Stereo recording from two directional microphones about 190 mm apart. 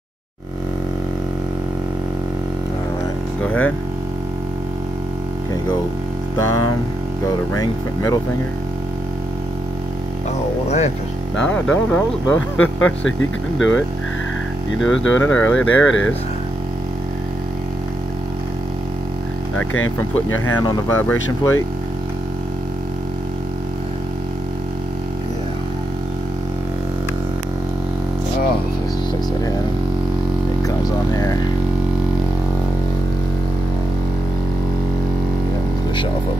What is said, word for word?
Alright, go ahead. Can you go thumb, go to ring, middle finger? Oh, what happened? No, don't, don't, don't. So you can do it. You knew I was doing it earlier. There it is. That came from putting your hand on the vibration plate. Yeah. Oh, just fix that hand. It comes on there. Yeah, push off of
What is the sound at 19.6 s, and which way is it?
Speech, 90° left.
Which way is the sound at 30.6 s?
20° left (ahead or behind).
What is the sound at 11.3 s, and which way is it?
Speech, 5° left (ahead or behind).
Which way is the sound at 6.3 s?
15° left (ahead or behind).